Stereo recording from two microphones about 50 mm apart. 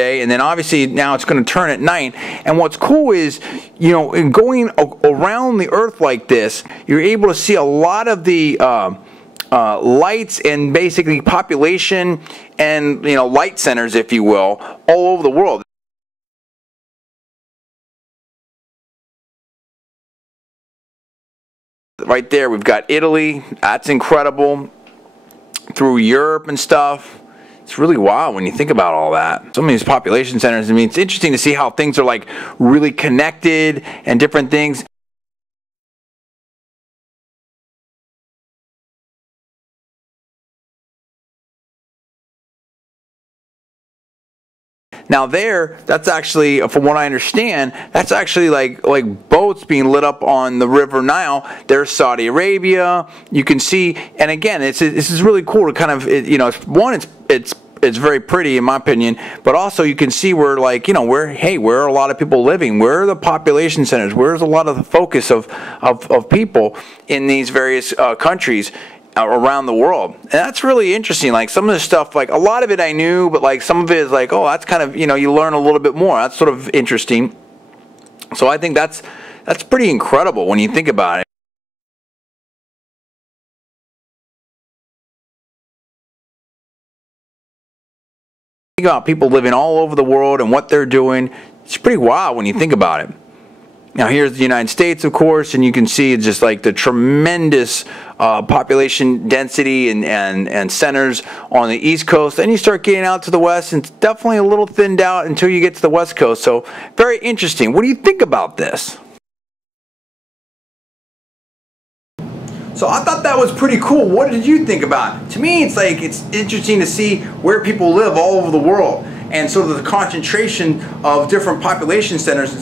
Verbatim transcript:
And then obviously now it's going to turn at night. And what's cool is, you know, in going around the Earth like this, you're able to see a lot of the uh, uh, lights and basically population and, you know, light centers, if you will, all over the world. Right there, we've got Italy. That's incredible. Through Europe and stuff. It's really wild when you think about all that. Some of these population centers, I mean, it's interesting to see how things are like really connected and different things. Now there, that's actually, from what I understand, that's actually like like boats being lit up on the River Nile. There's Saudi Arabia. You can see, and again, it's this is really cool to kind of, it, you know, one, it's it's it's very pretty in my opinion, but also you can see where, like, you know, where, hey, where are a lot of people living? Where are the population centers? Where's a lot of the focus of of, of people in these various uh, countries around the world? And that's really interesting. Like some of the stuff, like a lot of it I knew, but like some of it is like, oh, that's kind of, you know, you learn a little bit more. That's sort of interesting. So I think that's that's pretty incredible when you think about it. Think about people living all over the world and what they're doing. It's pretty wild when you think about it. Now here's the United States, of course, and you can see it's just like the tremendous uh, population density and, and, and centers on the East Coast. Then you start getting out to the West, and it's definitely a little thinned out until you get to the West Coast. So very interesting. What do you think about this? So I thought that was pretty cool. What did you think about it? To me, it's like it's interesting to see where people live all over the world and sort of the concentration of different population centers.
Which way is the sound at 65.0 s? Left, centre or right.
Centre.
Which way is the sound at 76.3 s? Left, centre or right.
Left.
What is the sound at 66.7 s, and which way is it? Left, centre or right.
Speech, centre.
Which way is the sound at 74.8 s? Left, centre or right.
Centre.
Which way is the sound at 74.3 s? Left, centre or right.
Centre.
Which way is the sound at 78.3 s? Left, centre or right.
Centre.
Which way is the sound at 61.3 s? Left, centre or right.
Left.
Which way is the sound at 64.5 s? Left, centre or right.
Centre.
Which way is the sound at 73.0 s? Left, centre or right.
Right.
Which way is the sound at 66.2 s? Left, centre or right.
Centre.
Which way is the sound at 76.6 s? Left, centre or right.
Centre.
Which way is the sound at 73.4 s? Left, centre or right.
Centre.